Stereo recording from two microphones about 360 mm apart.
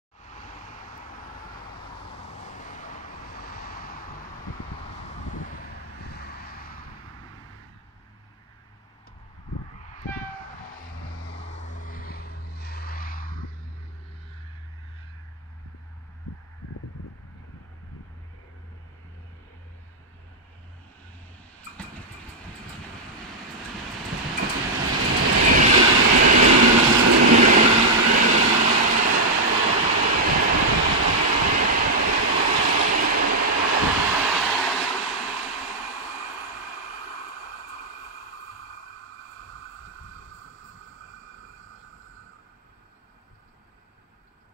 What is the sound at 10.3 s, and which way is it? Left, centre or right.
Vehicle, left.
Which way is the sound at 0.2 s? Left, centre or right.
Centre.